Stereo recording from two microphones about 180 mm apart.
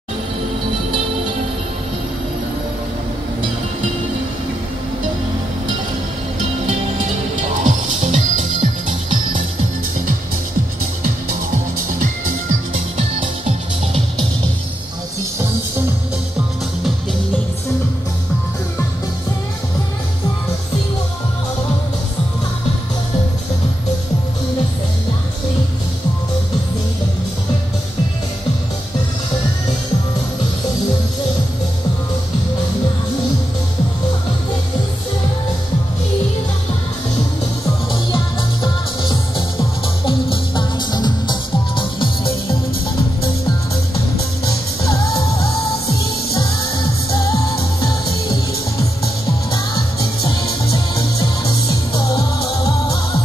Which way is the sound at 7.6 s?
45° right (ahead or behind).